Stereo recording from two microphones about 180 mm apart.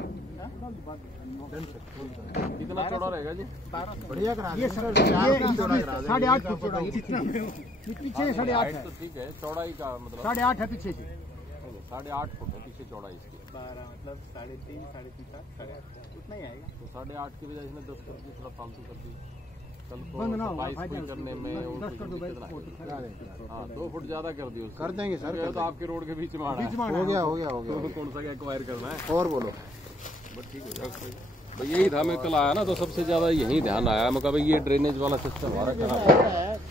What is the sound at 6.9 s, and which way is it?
Speech, 45° left (ahead or behind).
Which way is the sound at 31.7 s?
5° left (ahead or behind).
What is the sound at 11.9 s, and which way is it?
Speech, 15° right (ahead or behind).